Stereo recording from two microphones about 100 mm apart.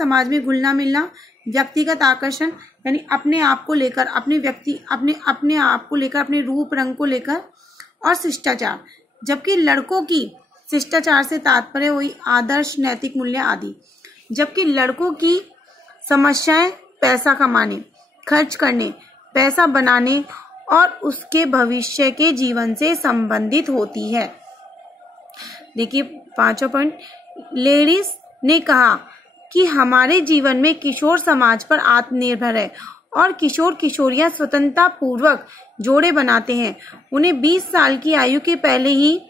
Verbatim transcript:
समाज में घुलना मिलना, व्यक्तिगत आकर्षण यानी अपने आप को लेकर, अपने व्यक्ति अपने अपने आप को लेकर, अपने रूप रंग को लेकर, और शिष्टाचार। जबकि लड़कों की शिष्टाचार से तात्पर्य हुई आदर्श, नैतिक मूल्य आदि। जबकि लड़कों की समस्याएं पैसा कमाने, खर्च करने, पैसा बनाने और उसके भविष्य के जीवन से संबंधित होती है। देखिए पांचवा पॉइंट, लेडीज ने कहा कि हमारे जीवन में किशोर समाज पर आत्मनिर्भर है और किशोर किशोरियां स्वतंत्रता पूर्वक जोड़े बनाते हैं। उन्हें बीस साल की आयु के पहले ही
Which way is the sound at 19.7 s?
30° right (ahead or behind).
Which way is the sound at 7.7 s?
35° right (ahead or behind).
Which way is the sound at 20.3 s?
20° right (ahead or behind).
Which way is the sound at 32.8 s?
30° right (ahead or behind).